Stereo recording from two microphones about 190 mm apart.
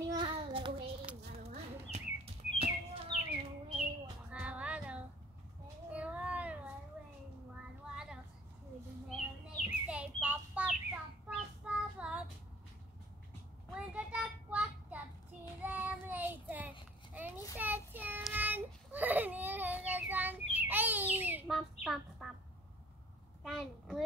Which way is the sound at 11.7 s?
5° right (ahead or behind).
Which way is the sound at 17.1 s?
10° right (ahead or behind).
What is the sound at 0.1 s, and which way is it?
Child singing, 25° right (ahead or behind).